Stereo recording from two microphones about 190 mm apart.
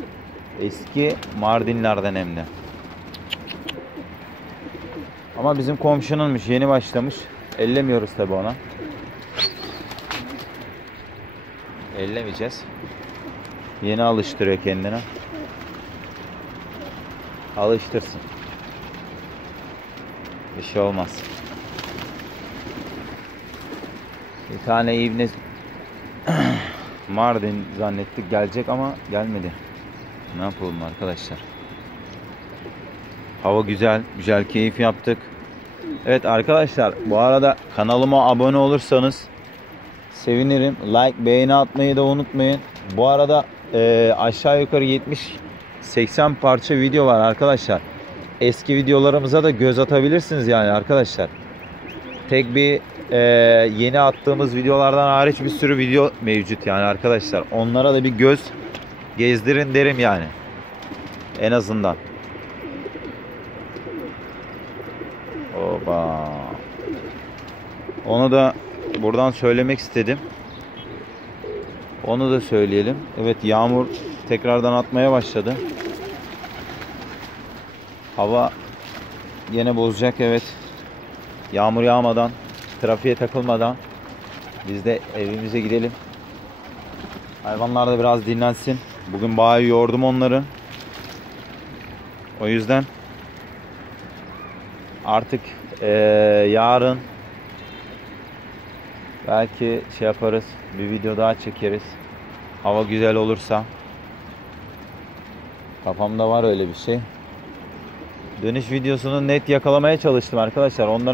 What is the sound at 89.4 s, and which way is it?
Speech, 5° left (ahead or behind).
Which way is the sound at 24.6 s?
15° left (ahead or behind).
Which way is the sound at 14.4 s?
10° right (ahead or behind).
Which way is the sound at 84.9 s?
Centre (ahead or behind).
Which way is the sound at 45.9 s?
15° right (ahead or behind).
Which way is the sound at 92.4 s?
Centre (ahead or behind).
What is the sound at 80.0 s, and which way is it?
Speech, 10° left (ahead or behind).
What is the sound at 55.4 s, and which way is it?
Speech, 20° left (ahead or behind).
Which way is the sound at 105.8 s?
30° left (ahead or behind).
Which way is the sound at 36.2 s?
10° right (ahead or behind).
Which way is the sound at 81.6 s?
10° left (ahead or behind).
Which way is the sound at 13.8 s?
10° left (ahead or behind).